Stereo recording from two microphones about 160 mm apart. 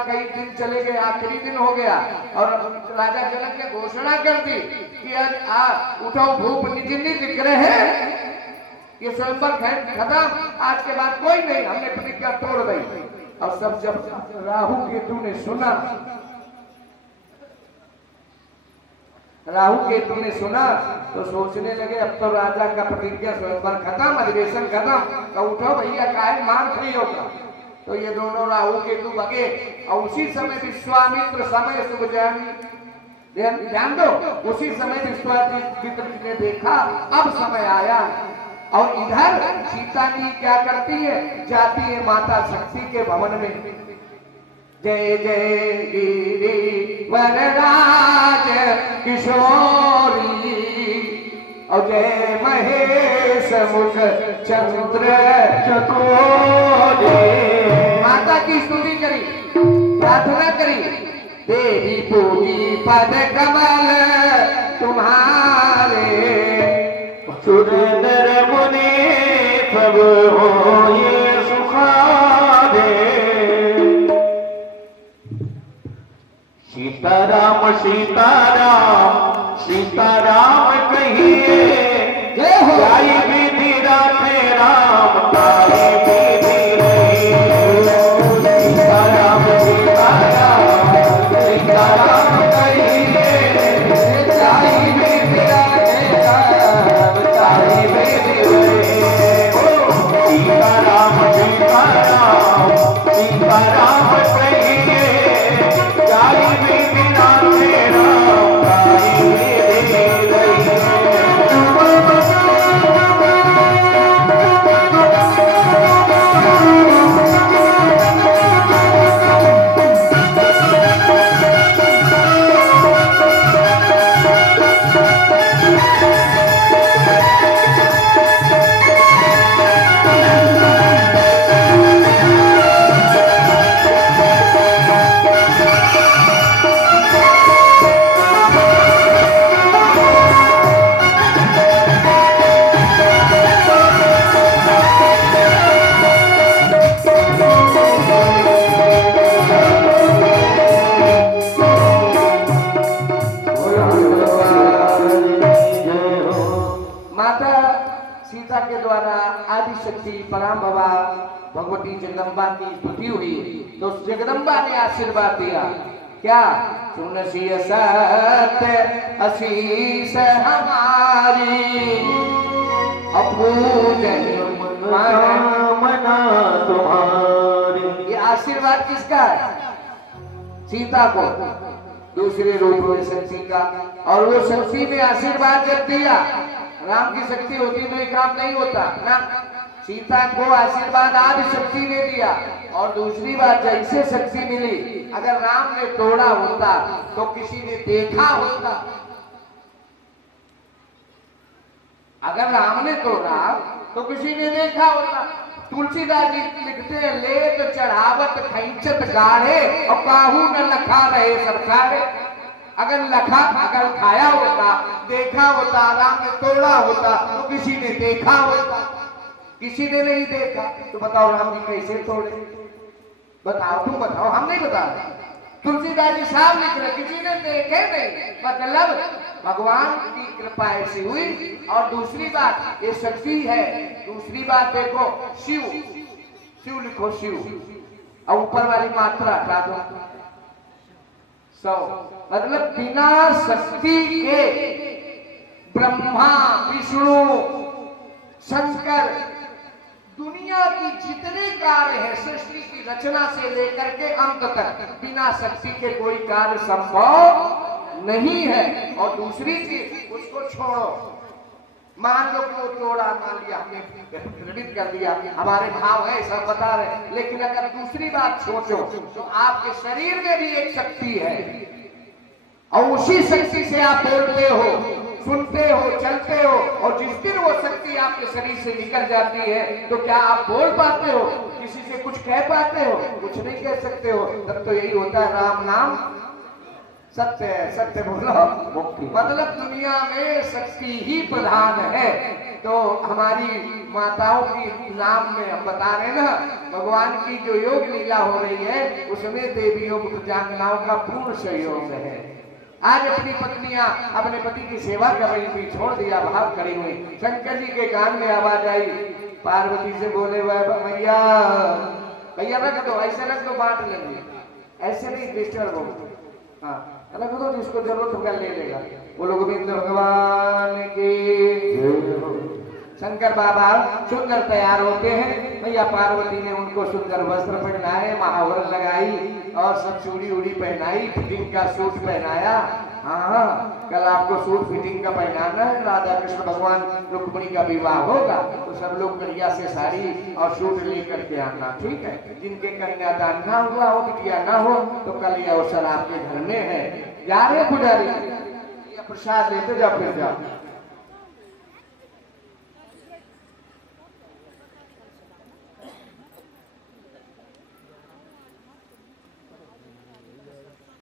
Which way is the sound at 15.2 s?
25° left (ahead or behind).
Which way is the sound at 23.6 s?
25° left (ahead or behind).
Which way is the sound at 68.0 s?
20° left (ahead or behind).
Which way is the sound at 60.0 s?
20° left (ahead or behind).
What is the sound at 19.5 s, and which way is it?
A man's voice, 25° left (ahead or behind).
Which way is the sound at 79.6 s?
20° left (ahead or behind).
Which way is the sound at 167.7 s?
25° left (ahead or behind).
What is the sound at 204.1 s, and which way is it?
Speech, 25° left (ahead or behind).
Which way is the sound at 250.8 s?
20° left (ahead or behind).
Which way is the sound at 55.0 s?
25° left (ahead or behind).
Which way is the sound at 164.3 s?
25° left (ahead or behind).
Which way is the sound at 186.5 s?
25° left (ahead or behind).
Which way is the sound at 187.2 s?
20° left (ahead or behind).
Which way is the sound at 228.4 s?
20° left (ahead or behind).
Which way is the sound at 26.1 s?
25° left (ahead or behind).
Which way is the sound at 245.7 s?
25° left (ahead or behind).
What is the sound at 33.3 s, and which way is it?
A man's voice, 20° left (ahead or behind).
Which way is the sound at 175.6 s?
25° left (ahead or behind).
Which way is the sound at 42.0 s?
20° left (ahead or behind).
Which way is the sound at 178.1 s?
20° left (ahead or behind).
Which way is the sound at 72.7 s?
20° left (ahead or behind).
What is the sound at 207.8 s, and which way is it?
Speech, 20° left (ahead or behind).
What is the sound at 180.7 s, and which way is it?
A man's voice, 20° left (ahead or behind).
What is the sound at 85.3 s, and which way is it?
Music, 25° left (ahead or behind).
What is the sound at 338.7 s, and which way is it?
A man's voice, 25° left (ahead or behind).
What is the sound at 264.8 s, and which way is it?
A woman's voice, 25° left (ahead or behind).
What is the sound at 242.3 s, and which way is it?
A man's voice, 25° left (ahead or behind).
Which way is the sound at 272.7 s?
20° left (ahead or behind).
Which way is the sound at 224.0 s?
25° left (ahead or behind).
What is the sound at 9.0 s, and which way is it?
A man's voice, 25° left (ahead or behind).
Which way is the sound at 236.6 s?
25° left (ahead or behind).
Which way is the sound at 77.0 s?
20° left (ahead or behind).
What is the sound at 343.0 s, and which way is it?
A man's voice, 25° left (ahead or behind).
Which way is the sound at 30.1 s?
20° left (ahead or behind).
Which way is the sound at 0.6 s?
20° left (ahead or behind).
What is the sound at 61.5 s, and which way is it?
Music, 20° left (ahead or behind).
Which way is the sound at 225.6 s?
20° left (ahead or behind).